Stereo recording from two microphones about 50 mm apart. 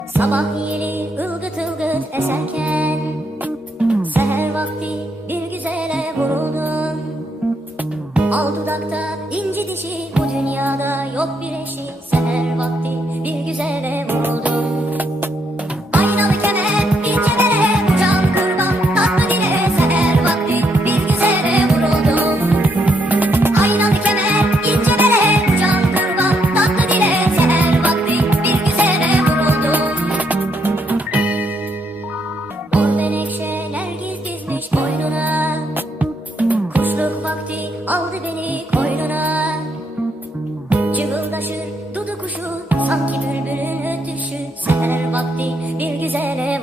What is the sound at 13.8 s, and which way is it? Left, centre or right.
Music, right.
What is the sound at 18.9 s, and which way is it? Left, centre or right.
Music, right.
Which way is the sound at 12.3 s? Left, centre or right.
Centre.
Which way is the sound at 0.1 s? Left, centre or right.
Right.